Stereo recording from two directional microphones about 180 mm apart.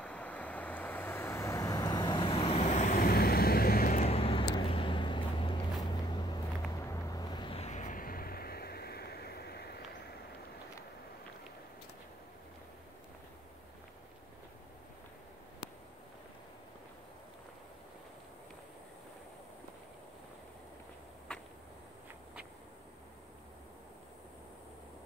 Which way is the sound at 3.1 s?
55° left (ahead or behind).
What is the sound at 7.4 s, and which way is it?
Vehicle, 35° left (ahead or behind).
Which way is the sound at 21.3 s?
5° left (ahead or behind).